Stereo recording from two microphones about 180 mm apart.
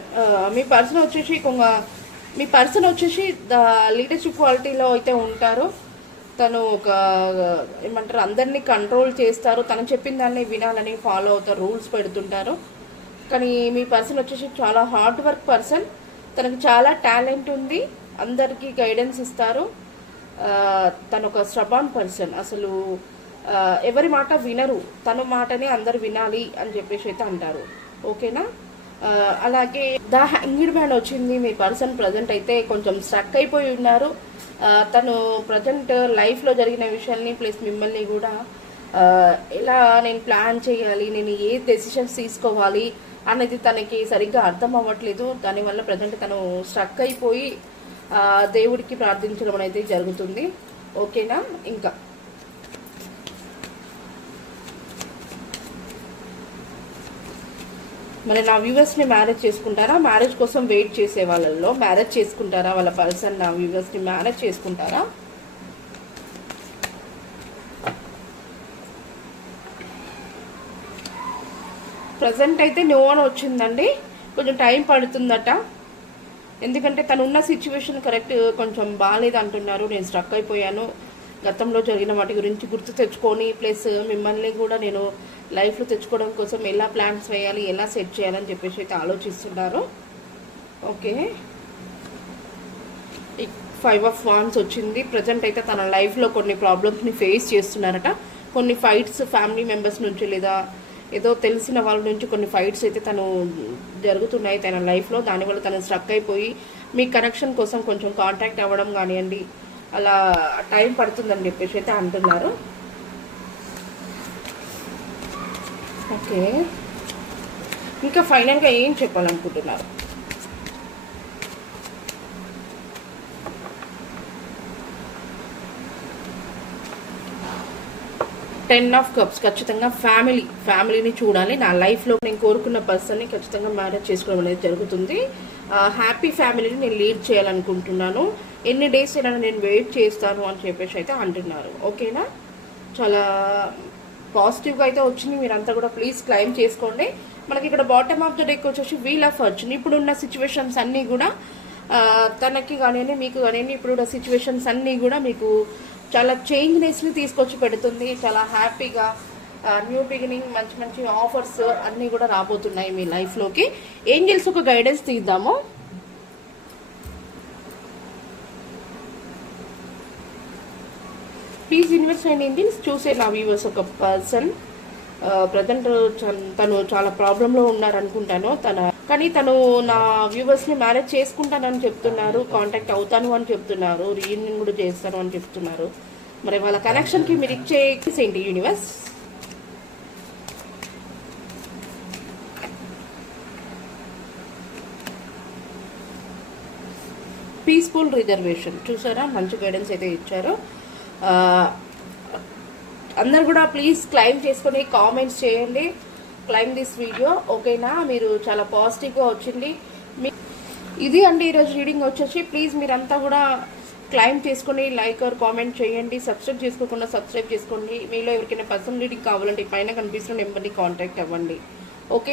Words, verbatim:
మీ person వచ్చేసి మీ person వచ్చేసి leadership క్వాలిటీలో అయితే ఉంటారు. తను ఒక ఏమంటారు అందరినీ కంట్రోల్ చేస్తారు, తను చెప్పిన దాన్ని వినాలని ఫాలో అవుతారు, రూల్స్ పెడుతుంటారు. కానీ మీ పర్సన్ వచ్చేసి చాలా హార్డ్ వర్క్ పర్సన్, తనకు చాలా టాలెంట్ ఉంది, అందరికీ గైడెన్స్ ఇస్తారు. తను ఒక స్టబాన్ పర్సన్, అసలు ఎవరి మాట వినరు, తన మాటని అందరు వినాలి అని చెప్పేసి అయితే అంటారు. ఓకేనా? అలాగే ద హ్యాంగ్డ్ మ్యాన్ వచ్చింది. మీ పర్సన్ ప్రజెంట్ అయితే కొంచెం స్ట్రక్ అయిపోయి ఉన్నారు. తను ప్రజెంట్ లైఫ్లో జరిగిన విషయాల్ని ప్లస్ మిమ్మల్ని కూడా ఎలా నేను ప్లాన్ చేయాలి, నేను ఏ డెసిషన్స్ తీసుకోవాలి అనేది తనకి సరిగ్గా అర్థం అవ్వట్లేదు. దానివల్ల ప్రజెంట్ తను స్ట్రక్ అయిపోయి దేవుడికి ప్రార్థించడం అనేది జరుగుతుంది. ఓకేనా? ఇంకా మరి నా వ్యూవర్స్ని మ్యారేజ్ చేసుకుంటారా? మ్యారేజ్ కోసం వెయిట్ చేసే వాళ్ళల్లో మ్యారేజ్ చేసుకుంటారా? వాళ్ళ పర్సన్ నా వ్యూవర్స్ని మ్యారేజ్ చేసుకుంటారా? ప్రజెంట్ అయితే నో అని వచ్చిందండి. కొంచెం టైం పడుతుందట, ఎందుకంటే తను ఉన్న సిచ్యువేషన్ కరెక్ట్ కొంచెం బాగాలేదు అంటున్నారు. నేను స్ట్రక్ అయిపోయాను, గతంలో జరిగిన వాటి గురించి గుర్తు తెచ్చుకొని ప్లస్ మిమ్మల్ని కూడా నేను లైఫ్లో తెచ్చుకోవడం కోసం ఎలా ప్లాన్స్ వేయాలి, ఎలా సెట్ చేయాలని చెప్పేసి అయితే ఆలోచిస్తున్నారు. ఓకే, ఫైవ్ ఆఫ్ వాన్స్ వచ్చింది. ప్రజెంట్ అయితే తన లైఫ్లో కొన్ని ప్రాబ్లమ్స్ని ఫేస్ చేస్తున్నారట. కొన్ని ఫైట్స్ ఫ్యామిలీ మెంబర్స్ నుంచి లేదా ఏదో తెలిసిన వాళ్ళ నుంచి కొన్ని ఫైట్స్ అయితే తను జరుగుతున్నాయి తన లైఫ్లో. దానివల్ల తను స్ట్రక్ అయిపోయి మీ కనెక్షన్ కోసం కొంచెం కాంటాక్ట్ అవ్వడం కానివ్వండి అలా టైం పడుతుందని చెప్పేసి అయితే అంటున్నారు. ఓకే, ఇంకా ఫైనల్గా ఏం చెప్పాలనుకుంటున్నారు? Ten of cups. ఖచ్చితంగా ఫ్యామిలీ ఫ్యామిలీని చూడాలి. నా లైఫ్లో నేను కోరుకున్న పర్సన్ని ఖచ్చితంగా మ్యారేజ్ చేసుకోవడం అనేది జరుగుతుంది. హ్యాపీ ఫ్యామిలీని నేను లీడ్ చేయాలనుకుంటున్నాను. ఎన్ని డేస్ అయినా నేను వెయిట్ చేస్తాను అని చెప్పేసి అయితే అంటున్నారు. ఓకేనా? చాలా పాజిటివ్గా అయితే వచ్చింది. మీరంతా కూడా ప్లీజ్ క్లైమ్ చేసుకోండి. మనకి ఇక్కడ బాటమ్ ఆఫ్ ద డెక్ వచ్చేసి వీల్ ఆఫ్ ఫార్చ్యూన్. ఇప్పుడున్న సిచ్యువేషన్స్ అన్నీ కూడా తనకి కానివ్వండి మీకు కానివ్వండి ఇప్పుడున్న సిచ్యువేషన్స్ అన్నీ కూడా మీకు చాలా చేంజ్నెస్ని తీసుకొచ్చి పెడుతుంది. చాలా హ్యాపీగా న్యూ బిగినింగ్, మంచి మంచి ఆఫర్స్ అన్నీ కూడా రాబోతున్నాయి మీ లైఫ్లోకి. ఏంజెల్స్ ఒక గైడెన్స్ తీద్దాము. ప్లీజ్ ఇన్వెస్ట్ అయిన ఏంజెల్స్ చూసే నా వ్యూవర్స్ ఒక పర్సన్ ప్రజెంట్ తను చాలా ప్రాబ్లంలో ఉన్నారనుకుంటాను. తన కానీ తను నా వ్యూవర్స్ని మ్యారేజ్ చేసుకుంటానని చెప్తున్నారు, కాంటాక్ట్ అవుతాను అని చెప్తున్నారు, రీయూనియన్ కూడా చేస్తాను అని చెప్తున్నారు. మరి వాళ్ళ కనెక్షన్కి మీరు ఇచ్చే ఏంటి యూనివర్స్? పీస్ఫుల్ రిజర్వేషన్ చూసారా, మంచి గైడెన్స్ అయితే ఇచ్చారు. అందరు కూడా ప్లీజ్ క్లైమ్ చేసుకొని కామెంట్స్ చేయండి. Claim this video. ఓకేనా? మీరు చాలా పాజిటివ్గా వచ్చింది. మీ ఇది అండి ఈరోజు రీడింగ్ వచ్చేసి. ప్లీజ్ మీరంతా కూడా క్లైమ్ చేసుకొని లైక్ ఆర్ కామెంట్ చేయండి. సబ్స్క్రైబ్ చేసుకోకుండా సబ్స్క్రైబ్ చేసుకోండి. మీలో ఎవరికైనా పర్సనల్ రీడింగ్ కావాలంటే పైన కనిపిస్తున్న నెంబర్ని కాంటాక్ట్ అవ్వండి. ఓకే.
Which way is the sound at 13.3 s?
50° left (ahead or behind).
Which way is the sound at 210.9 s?
45° left (ahead or behind).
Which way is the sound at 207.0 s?
45° left (ahead or behind).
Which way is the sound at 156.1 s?
45° left (ahead or behind).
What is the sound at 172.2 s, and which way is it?
A woman's voice, 45° left (ahead or behind).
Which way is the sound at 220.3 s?
45° left (ahead or behind).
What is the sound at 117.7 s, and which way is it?
Speech, 50° left (ahead or behind).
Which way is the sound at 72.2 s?
50° left (ahead or behind).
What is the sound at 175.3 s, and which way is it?
A woman's voice, 45° left (ahead or behind).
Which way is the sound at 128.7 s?
45° left (ahead or behind).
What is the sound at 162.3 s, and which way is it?
A woman's voice, 50° left (ahead or behind).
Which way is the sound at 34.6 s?
45° left (ahead or behind).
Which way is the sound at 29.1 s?
50° left (ahead or behind).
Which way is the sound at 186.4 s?
45° left (ahead or behind).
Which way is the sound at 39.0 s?
50° left (ahead or behind).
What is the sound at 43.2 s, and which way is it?
A woman's voice, 45° left (ahead or behind).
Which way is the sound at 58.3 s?
50° left (ahead or behind).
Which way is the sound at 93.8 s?
45° left (ahead or behind).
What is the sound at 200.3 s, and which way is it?
A woman's voice, 55° left (ahead or behind).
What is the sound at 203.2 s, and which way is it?
A woman's voice, 45° left (ahead or behind).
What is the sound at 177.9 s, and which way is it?
A woman's voice, 45° left (ahead or behind).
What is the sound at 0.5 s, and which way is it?
A woman's voice, 50° left (ahead or behind).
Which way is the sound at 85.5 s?
50° left (ahead or behind).